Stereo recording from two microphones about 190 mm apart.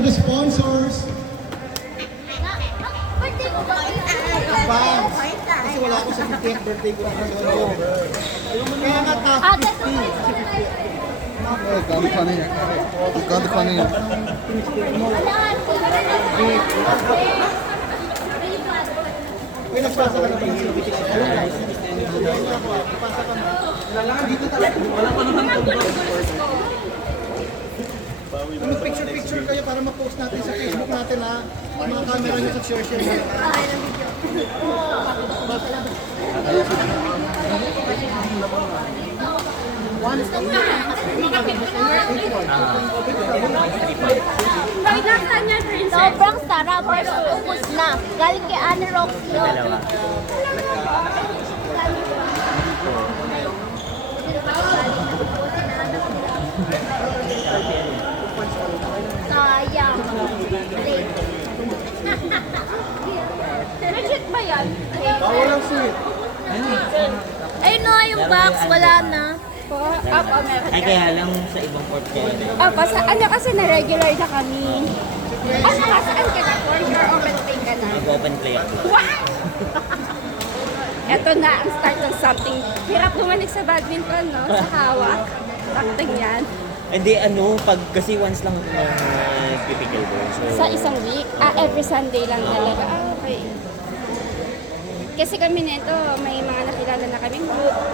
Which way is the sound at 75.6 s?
30° right (ahead or behind).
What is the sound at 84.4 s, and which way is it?
A woman's voice, 65° right (ahead or behind).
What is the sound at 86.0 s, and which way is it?
A woman's voice, 45° right (ahead or behind).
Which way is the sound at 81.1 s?
45° right (ahead or behind).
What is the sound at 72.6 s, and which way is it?
Speech, 20° right (ahead or behind).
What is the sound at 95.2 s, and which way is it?
A woman's voice, 40° right (ahead or behind).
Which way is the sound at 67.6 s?
55° right (ahead or behind).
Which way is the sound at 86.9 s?
65° right (ahead or behind).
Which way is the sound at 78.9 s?
45° right (ahead or behind).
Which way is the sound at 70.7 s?
70° right (ahead or behind).